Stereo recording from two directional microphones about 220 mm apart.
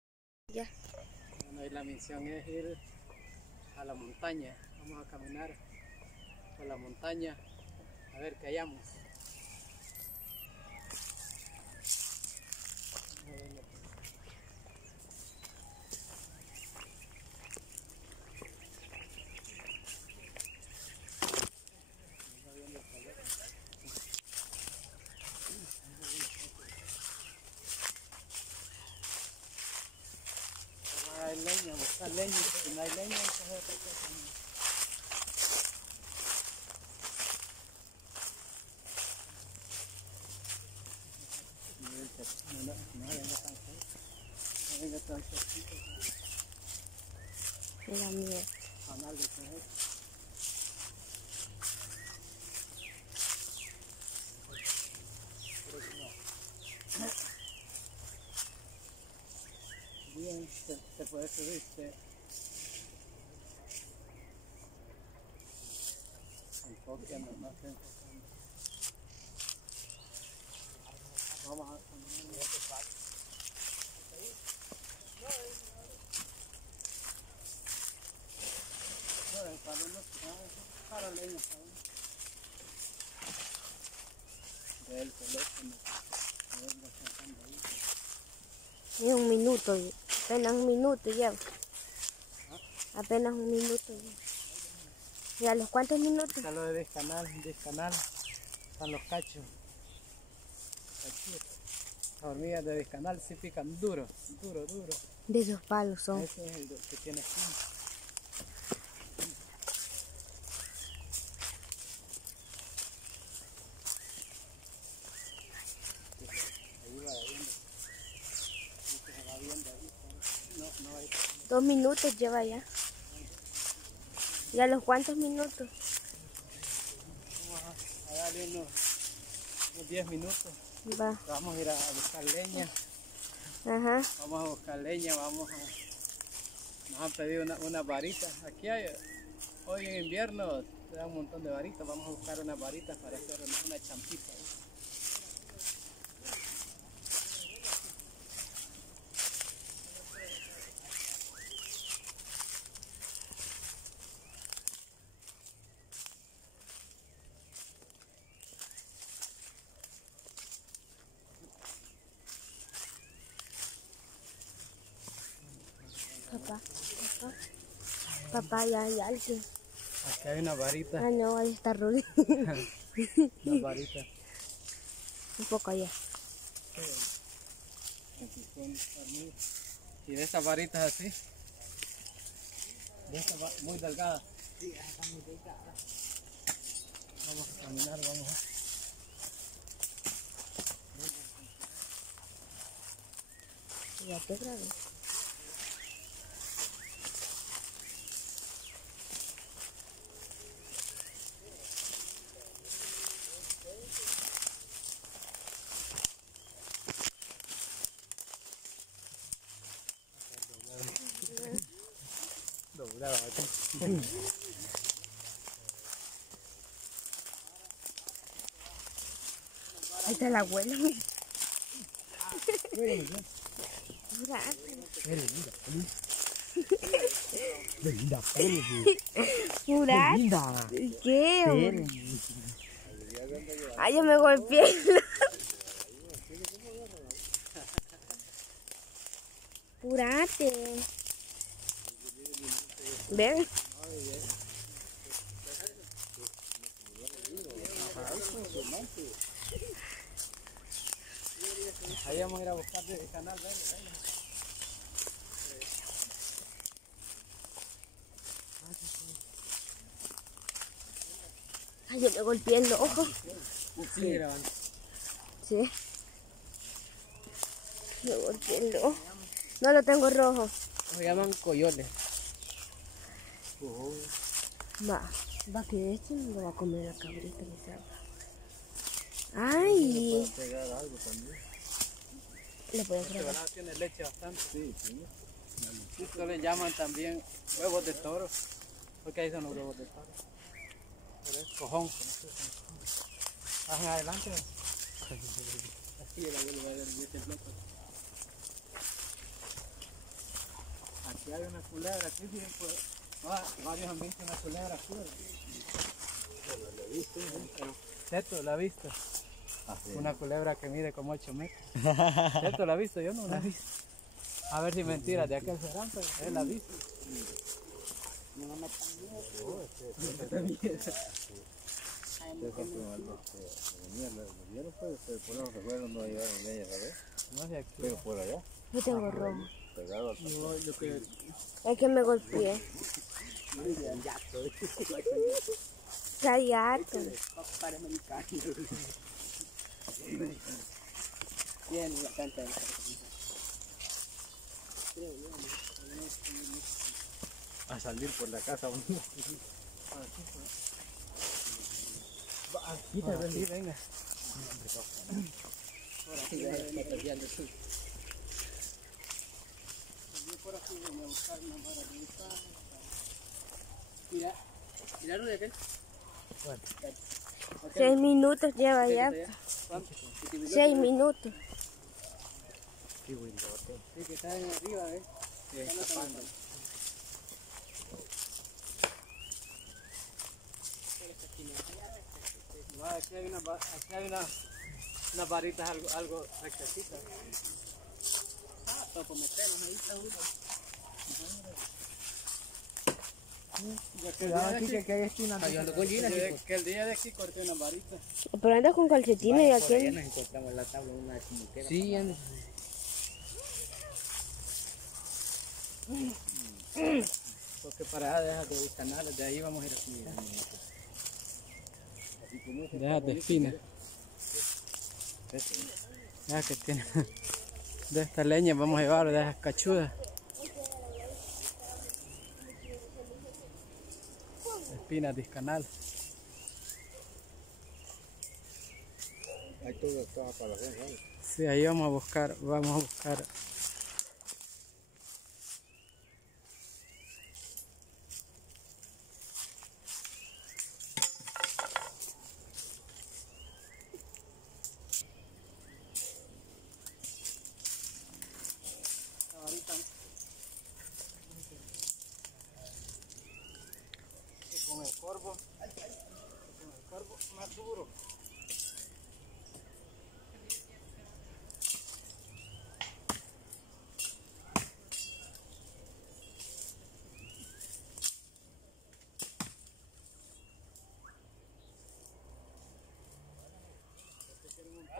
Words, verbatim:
Ya. Bueno, y la misión es ir a la montaña. Vamos a caminar por la montaña a ver qué hallamos. Hay leña, buscar leña, si no hay leña, entonces otra cosa no. No, no, no venga tan cerca, no venga tan cerquita. La mía. Canal de coger. Bien, se, se puede subir. Se... Enfoque, no, no se enfocando. Vamos a caminar. No, el palo no es para leña, ¿sabes? Del teléfono. Es un minuto, apenas un minuto ya. ¿Ah? Apenas un minuto ya. ¿Y a los cuántos minutos? Está lo de descanal, descanal. Están los cachos. Las hormigas de descanal sí pican duro, duro, duro. De esos palos son. Ese es el que tiene aquí. Ahí va viendo. Se va viendo ahí. No, no hay. Dos minutos lleva ya. ¿Y a los cuántos minutos? Vamos a, a darle unos, unos diez minutos. Va. Vamos a ir a buscar leña. Ajá. Vamos a buscar leña, vamos a... Nos han pedido una, una varita. Aquí hay, hoy en invierno te dan un montón de varitas. Vamos a buscar unas varitas para hacer una, una champita. ¿eh? Papá, papá, papá, ya hay alguien. Aquí hay una varita. Ah, no, ahí está Rudy. Una varita. Un poco allá. Sí. Y de estas varitas así. De estas muy delgadas. Sí, están muy delgadas. Vamos a caminar, vamos a... Ya te grabé. Doblado aquí. Ahí está el abuelo. Mira. Mira. Linda, Mira. Linda. ¿Qué? Ay, yo me golpeé. Apurate. Ven. Ahí vamos a ir a buscar desde el canal. Ven, ven. Ay, yo te golpeé el ojo. Sí, grabando. Sí. Me golpeé el ojo. No lo tengo rojo. Se llaman coyoles. Oh. Va, va que este no lo va a comer la cabrita que se haga. Ay. Le puede pegar algo también. Le puede pegar. Tiene leche bastante. Sí, sí. Esto le llaman también huevos de toro. Porque ahí son los huevos de toro. Pero es cojón. No sé, bajen adelante. Así el abuelo va a ver este plato. Aquí hay una culebra, aquí bien, pues, ah, varios han visto una culebra aquí. ¿La he visto? Teto, ¿la ha visto? Ah, sí. Una culebra que mide como ocho metros. Teto, ¿la ha visto? Yo no la he visto. A ver si mentira, de aquel serán, pero él la ha visto. No me metan miedo. No me metan miedo. ¿Vieron? Pues, por los recuerdos no llegaron de ella, ¿sabes? No sé aquí. Pero por allá. Yo tengo rojo. Pegado al no, yo que... Es que me golpeé. Cállate. Bien, bastante. A salir por la casa. Aquí te ven, venga. Ahora sí, está peleando tú. Por aquí voy a buscar una maravilla. Mira, mira de aquel. Bueno. Seis minutos lleva ya. Seis minutos. Sí, sí, que está en arriba, ¿eh? Sí, está escapando. Aquí hay unas aquí hay una, unas varitas algo, algo rectecitas. Ah, toco meterlos, ahí está uno. Aquí que, que hay esquinas. Que, que el día de aquí corté una varita. Pero andas con calcetines y aquí. Por allá nos encontramos la tabla de una comitera. Sí, anda. Porque para allá dejas de canales, de ahí vamos a ir a subir. Deja de espina. Ya que tiene de esta leña vamos a llevar de esas cachudas. Espinas discanal. Ahí todo estaba para la gente, ¿vale? Sí, ahí vamos a buscar, vamos a buscar. Con el corvo, con el corvo más duro.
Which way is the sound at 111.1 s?
5° right (ahead or behind).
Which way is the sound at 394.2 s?
15° left (ahead or behind).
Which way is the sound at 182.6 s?
35° right (ahead or behind).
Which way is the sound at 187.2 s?
20° right (ahead or behind).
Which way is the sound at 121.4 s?
15° left (ahead or behind).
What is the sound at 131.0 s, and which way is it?
Speech, 10° left (ahead or behind).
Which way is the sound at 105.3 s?
15° left (ahead or behind).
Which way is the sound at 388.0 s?
20° left (ahead or behind).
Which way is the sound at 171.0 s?
20° left (ahead or behind).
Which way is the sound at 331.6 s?
20° left (ahead or behind).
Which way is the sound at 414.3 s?
10° right (ahead or behind).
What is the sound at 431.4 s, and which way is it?
Speech, 10° left (ahead or behind).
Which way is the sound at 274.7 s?
15° left (ahead or behind).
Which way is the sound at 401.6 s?
45° left (ahead or behind).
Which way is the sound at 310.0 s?
15° left (ahead or behind).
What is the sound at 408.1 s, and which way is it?
Speech, 15° left (ahead or behind).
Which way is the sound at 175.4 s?
Centre (ahead or behind).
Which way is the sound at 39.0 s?
5° right (ahead or behind).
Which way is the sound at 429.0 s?
45° right (ahead or behind).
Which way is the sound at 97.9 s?
15° right (ahead or behind).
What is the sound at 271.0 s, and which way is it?
Speech, 45° left (ahead or behind).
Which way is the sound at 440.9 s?
10° left (ahead or behind).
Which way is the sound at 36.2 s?
10° right (ahead or behind).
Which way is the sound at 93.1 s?
10° left (ahead or behind).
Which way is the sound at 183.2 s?
40° right (ahead or behind).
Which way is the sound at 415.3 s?
50° left (ahead or behind).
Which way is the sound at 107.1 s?
15° right (ahead or behind).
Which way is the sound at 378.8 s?
25° right (ahead or behind).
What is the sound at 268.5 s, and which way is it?
Speech, 15° left (ahead or behind).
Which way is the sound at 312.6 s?
10° right (ahead or behind).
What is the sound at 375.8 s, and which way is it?
Speech, centre (ahead or behind).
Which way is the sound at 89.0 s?
15° left (ahead or behind).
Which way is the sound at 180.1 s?
45° right (ahead or behind).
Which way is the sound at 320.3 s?
Centre (ahead or behind).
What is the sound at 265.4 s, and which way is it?
Speech, 15° left (ahead or behind).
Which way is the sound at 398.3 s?
35° left (ahead or behind).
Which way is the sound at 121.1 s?
5° right (ahead or behind).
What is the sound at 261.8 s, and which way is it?
Snake, 20° left (ahead or behind).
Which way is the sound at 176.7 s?
10° right (ahead or behind).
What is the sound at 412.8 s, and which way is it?
Speech, 25° left (ahead or behind).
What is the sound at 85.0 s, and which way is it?
Speech, centre (ahead or behind).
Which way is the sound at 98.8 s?
10° left (ahead or behind).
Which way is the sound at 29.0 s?
5° right (ahead or behind).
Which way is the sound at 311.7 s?
25° left (ahead or behind).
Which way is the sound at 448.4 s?
Centre (ahead or behind).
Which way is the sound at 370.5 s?
15° left (ahead or behind).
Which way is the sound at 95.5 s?
15° left (ahead or behind).